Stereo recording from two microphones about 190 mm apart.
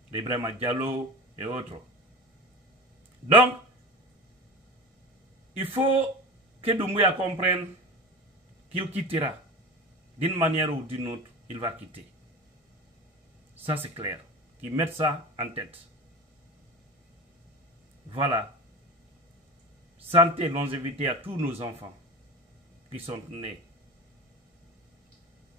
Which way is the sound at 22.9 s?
30° right (ahead or behind).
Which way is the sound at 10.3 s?
10° right (ahead or behind).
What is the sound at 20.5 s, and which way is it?
A man's voice, 10° right (ahead or behind).